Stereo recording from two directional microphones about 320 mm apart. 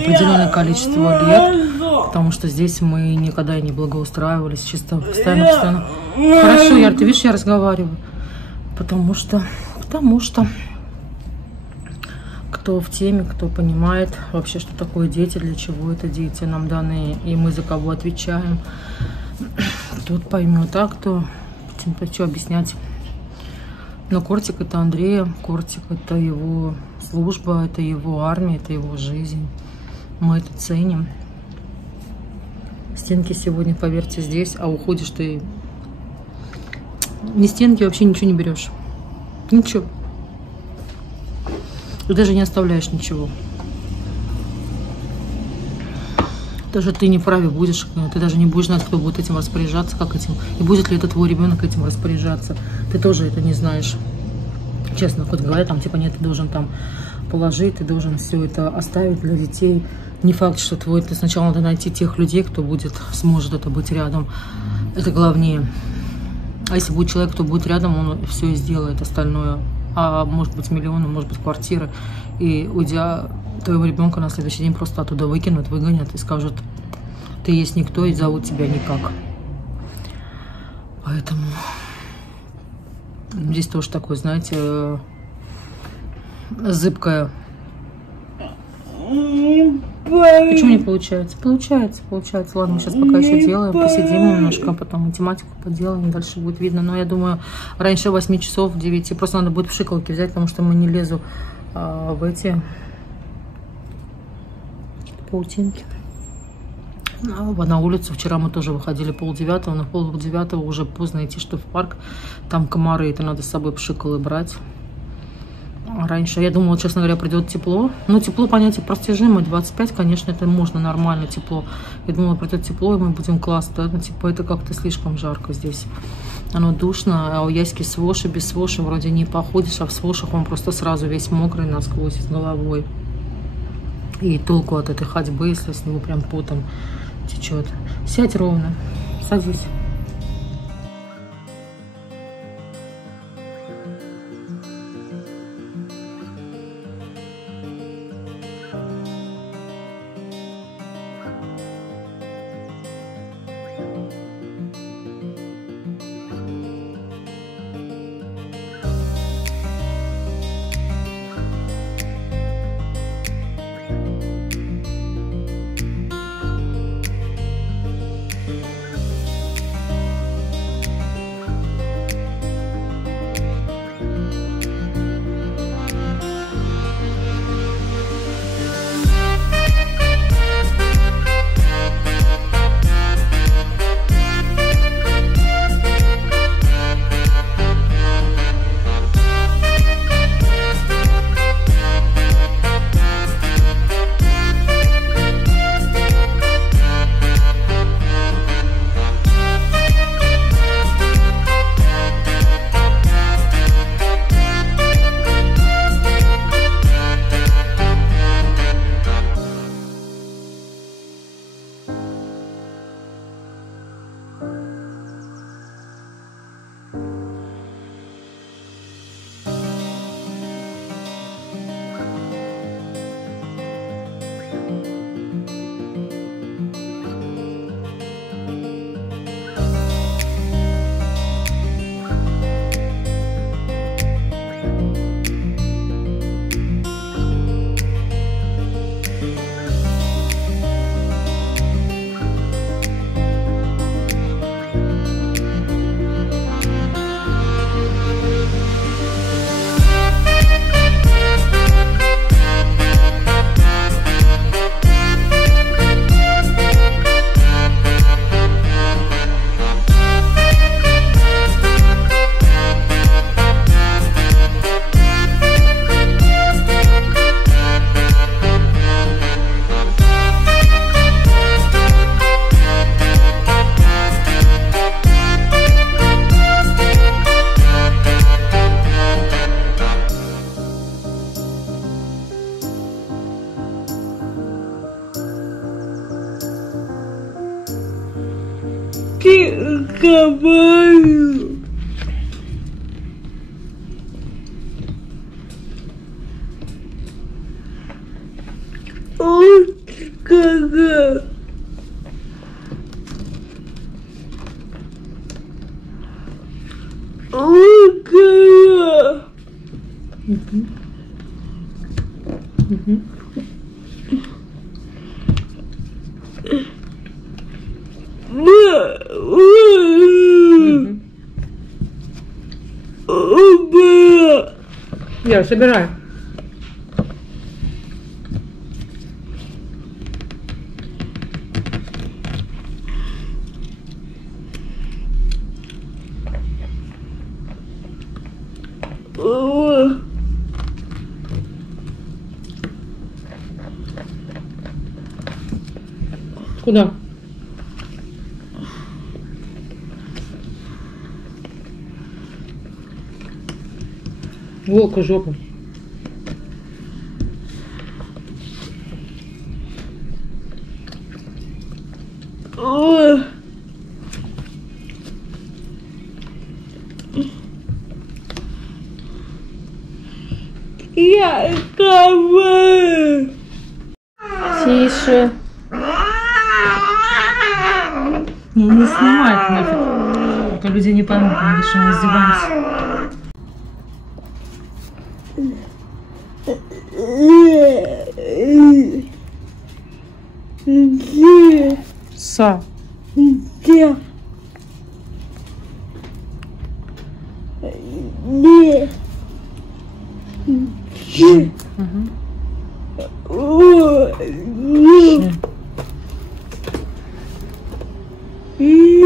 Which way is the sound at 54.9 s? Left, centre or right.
Centre.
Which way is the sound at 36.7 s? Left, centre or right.
Centre.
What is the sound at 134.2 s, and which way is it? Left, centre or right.
Speech, centre.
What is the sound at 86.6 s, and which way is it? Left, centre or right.
Speech, centre.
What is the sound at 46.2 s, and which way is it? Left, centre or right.
Speech, centre.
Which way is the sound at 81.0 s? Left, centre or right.
Centre.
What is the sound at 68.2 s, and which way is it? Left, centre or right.
Speech, centre.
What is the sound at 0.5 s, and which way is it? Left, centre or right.
Speech, centre.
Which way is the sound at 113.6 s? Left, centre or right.
Centre.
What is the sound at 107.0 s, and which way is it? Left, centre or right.
Speech, centre.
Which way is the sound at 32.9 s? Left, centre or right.
Centre.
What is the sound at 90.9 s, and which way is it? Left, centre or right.
Speech, centre.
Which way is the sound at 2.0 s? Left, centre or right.
Centre.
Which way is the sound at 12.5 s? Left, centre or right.
Centre.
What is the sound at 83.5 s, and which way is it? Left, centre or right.
Speech, centre.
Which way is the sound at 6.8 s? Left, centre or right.
Centre.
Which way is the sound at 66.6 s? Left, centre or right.
Centre.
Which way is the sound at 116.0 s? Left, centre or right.
Centre.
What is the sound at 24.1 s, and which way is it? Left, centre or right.
Speech, centre.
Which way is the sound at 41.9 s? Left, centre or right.
Centre.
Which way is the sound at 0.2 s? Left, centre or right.
Centre.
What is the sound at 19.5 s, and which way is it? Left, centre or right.
Speech, centre.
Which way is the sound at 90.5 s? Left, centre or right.
Centre.